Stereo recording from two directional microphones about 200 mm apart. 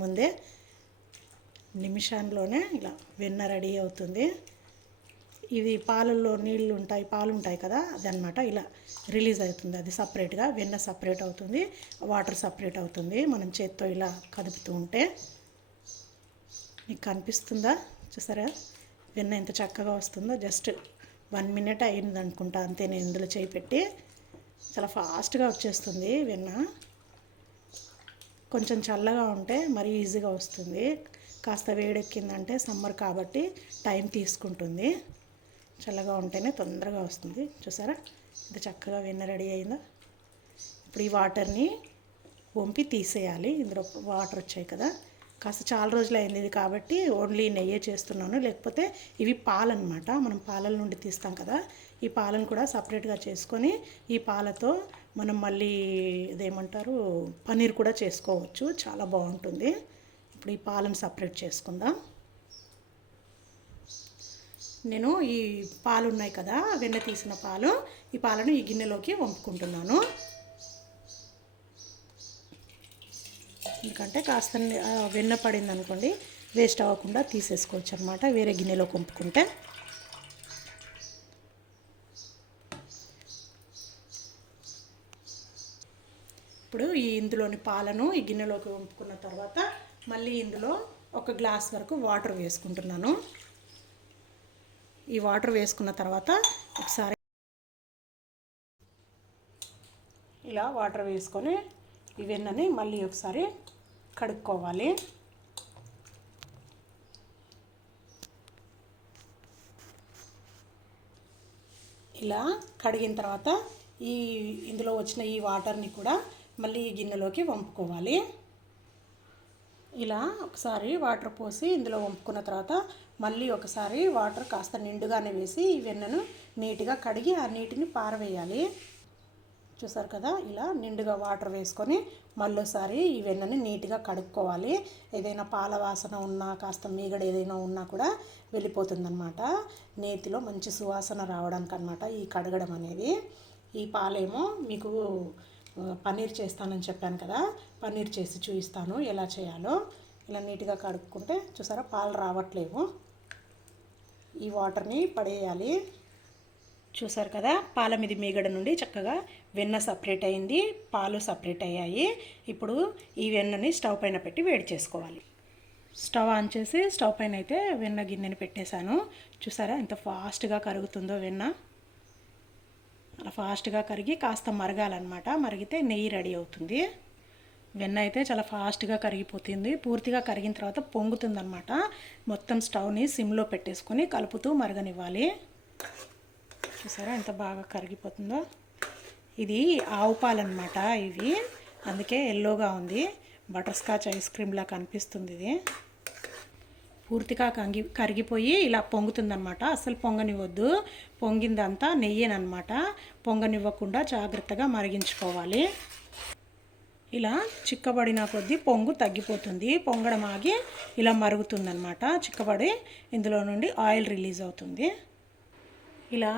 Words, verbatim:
ముందే నిమిషంలోనే ఇలా వెన్న రెడీ అవుతుంది. ఇది పాలల్లో నీళ్ళు ఉంటాయి, పాలు ఉంటాయి కదా, అదనమాట ఇలా రిలీజ్ అవుతుంది. అది సపరేట్గా వెన్న సపరేట్ అవుతుంది, వాటర్ సపరేట్ అవుతుంది మనం చేత్తో ఇలా కదుపుతూ ఉంటే. మీకు కనిపిస్తుందా చూసారా వెన్న ఎంత చక్కగా వస్తుందో? జస్ట్ వన్ మినిట్ అయింది అనుకుంటా అంతే నేను ఇందులో చేయి పెట్టి. చాలా ఫాస్ట్గా వచ్చేస్తుంది వెన్న. కొంచెం చల్లగా ఉంటే మరీ ఈజీగా వస్తుంది. కాస్త వేడెక్కిందంటే సమ్మర్ కాబట్టి టైం తీసుకుంటుంది. చల్లగా ఉంటేనే తొందరగా వస్తుంది. చూసారా ఇది చక్కగా వెన్న రెడీ అయిందా? ఇప్పుడు ఈ వాటర్ని వంపి తీసేయాలి. ఇందులో వాటర్ వచ్చాయి కదా, కాస్త చాలా రోజులు అయింది ఇది కాబట్టి ఓన్లీ నెయ్యే చేస్తున్నాను. లేకపోతే ఇవి పాలన్నమాట, మనం పాలల నుండి తీస్తాం కదా, ఈ పాలను కూడా సపరేట్గా చేసుకొని ఈ పాలతో మనం మళ్ళీ ఇదేమంటారు పన్నీర్ కూడా చేసుకోవచ్చు, చాలా బాగుంటుంది. ఇప్పుడు ఈ పాలను సపరేట్ చేసుకుందాం. నేను ఈ పాలు ఉన్నాయి కదా, వెన్న తీసిన పాలు, ఈ పాలను ఈ గిన్నెలోకి వంపుకుంటున్నాను. ఎందుకంటే కాస్త వెన్న పడింది అనుకోండి వేస్ట్ అవ్వకుండా తీసేసుకోవచ్చు అనమాట వేరే గిన్నెలోకి వంపుకుంటే. ఇప్పుడు ఈ ఇందులోని పాలను ఈ గిన్నెలోకి వంపుకున్న తర్వాత మళ్ళీ ఇందులో ఒక గ్లాస్ వరకు వాటర్ వేసుకుంటున్నాను. ఈ వాటర్ వేసుకున్న తర్వాత ఒకసారి ఇలా వాటర్ వేసుకొని ఈ వెన్నని మళ్ళీ ఒకసారి కడుక్కోవాలి. ఇలా కడిగిన తర్వాత ఈ ఇందులో వచ్చిన ఈ వాటర్ని కూడా మళ్ళీ ఈ గిన్నెలోకి వంపుకోవాలి. ఇలా ఒకసారి వాటర్ పోసి ఇందులో వంపుకున్న తర్వాత మళ్ళీ ఒకసారి వాటర్ కాస్త నిండుగానే వేసి ఈ వెన్నను నీట్గా కడిగి ఆ నీటిని పారవేయాలి. చూసారు కదా, ఇలా నిండుగా వాటర్ వేసుకొని మళ్ళీసారి ఈ వెన్నని నీట్గా కడుక్కోవాలి. ఏదైనా పాల వాసన ఉన్నా కాస్త మీగడ ఏదైనా ఉన్నా కూడా వెళ్ళిపోతుందన్నమాట. నేతిలో మంచి సువాసన రావడానికి అన్నమాట ఈ కడగడం అనేది. ఈ పాలేమో మీకు పన్నీర్ చేస్తానని చెప్పాను కదా, పన్నీర్ చేసి చూపిస్తాను ఎలా చేయాలో. ఇలా నీట్గా కడుక్కుంటే చూసారా పాలు రావట్లేవు, ఈ వాటర్ని పడేయాలి. చూసారు కదా పాల మీద మీగడ నుండి చక్కగా వెన్న సపరేట్ అయింది, పాలు సపరేట్ అయ్యాయి. ఇప్పుడు ఈ వెన్నని స్టవ్ పైన పెట్టి వేడి చేసుకోవాలి. స్టవ్ ఆన్ చేసి స్టవ్ పైన అయితే వెన్న గిన్నెని పెట్టేశాను. చూసారా ఎంత ఫాస్ట్గా కరుగుతుందో వెన్న. అలా ఫాస్ట్గా కరిగి కాస్త మరగాలన్నమాట, మరిగితే నెయ్యి రెడీ అవుతుంది. వెన్న అయితే చాలా ఫాస్ట్గా కరిగిపోతుంది. పూర్తిగా కరిగిన తర్వాత పొంగుతుందన్నమాట. మొత్తం స్టవ్ని సిమ్లో పెట్టేసుకొని కలుపుతూ మరగనివ్వాలి. చూసారా ఎంత బాగా కరిగిపోతుందో. ఇది ఆవు పాలు అన్నమాట ఇవి, అందుకే ఎల్లోగా ఉంది. బటర్ స్కాచ్ ఐస్ క్రీమ్లా కనిపిస్తుంది. ఇది పూర్తిగా కంగి కరిగిపోయి ఇలా పొంగుతుందన్నమాట. అస్సలు పొంగనివ్వద్దు, పొంగిందంతా నెయ్యేనమాట. పొంగనివ్వకుండా జాగ్రత్తగా మరిగించుకోవాలి. ఇలా చిక్కబడిన కొద్దీ పొంగు తగ్గిపోతుంది, పొంగడం ఆగి ఇలా మరుగుతుందన్నమాట. చిక్కబడి ఇందులో నుండి ఆయిల్ రిలీజ్ అవుతుంది. ఇలా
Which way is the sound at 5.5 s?
50° right (ahead or behind).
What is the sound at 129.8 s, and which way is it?
A woman's voice, 20° right (ahead or behind).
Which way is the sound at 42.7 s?
50° right (ahead or behind).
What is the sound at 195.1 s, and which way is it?
Speech, 5° right (ahead or behind).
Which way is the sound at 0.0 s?
45° right (ahead or behind).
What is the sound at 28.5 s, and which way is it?
Speech, 50° right (ahead or behind).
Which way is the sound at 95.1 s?
50° right (ahead or behind).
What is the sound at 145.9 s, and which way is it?
A woman's voice, 25° right (ahead or behind).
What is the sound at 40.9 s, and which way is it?
A woman's voice, 55° right (ahead or behind).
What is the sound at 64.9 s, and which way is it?
Speech, 50° right (ahead or behind).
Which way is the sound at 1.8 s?
50° right (ahead or behind).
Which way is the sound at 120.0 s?
25° right (ahead or behind).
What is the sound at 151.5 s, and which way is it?
Speech, 20° right (ahead or behind).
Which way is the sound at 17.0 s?
50° right (ahead or behind).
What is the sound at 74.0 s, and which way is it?
Speech, 50° right (ahead or behind).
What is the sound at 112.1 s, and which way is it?
Speech, 25° right (ahead or behind).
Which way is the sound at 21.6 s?
50° right (ahead or behind).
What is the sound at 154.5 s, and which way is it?
Speech, 20° right (ahead or behind).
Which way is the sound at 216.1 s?
10° left (ahead or behind).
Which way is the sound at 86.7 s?
55° right (ahead or behind).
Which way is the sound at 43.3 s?
50° right (ahead or behind).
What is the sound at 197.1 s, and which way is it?
Speech, centre (ahead or behind).